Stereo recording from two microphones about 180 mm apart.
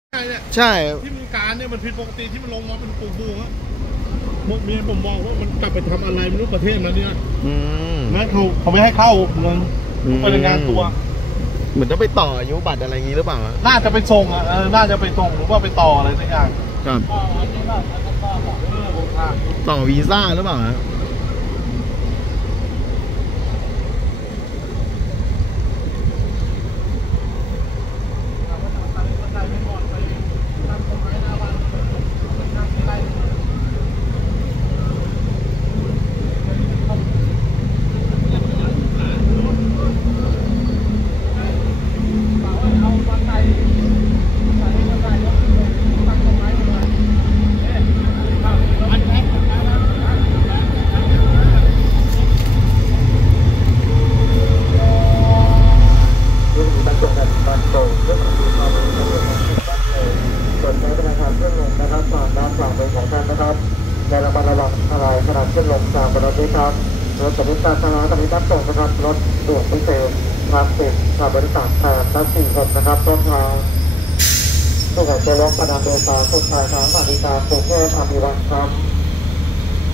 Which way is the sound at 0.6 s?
Centre (ahead or behind).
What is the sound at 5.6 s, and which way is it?
Speech, 55° right (ahead or behind).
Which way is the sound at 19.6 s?
5° left (ahead or behind).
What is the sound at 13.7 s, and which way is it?
Speech, 20° right (ahead or behind).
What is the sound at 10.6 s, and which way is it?
Speech, centre (ahead or behind).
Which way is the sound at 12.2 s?
10° right (ahead or behind).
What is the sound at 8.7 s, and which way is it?
Speech, 40° right (ahead or behind).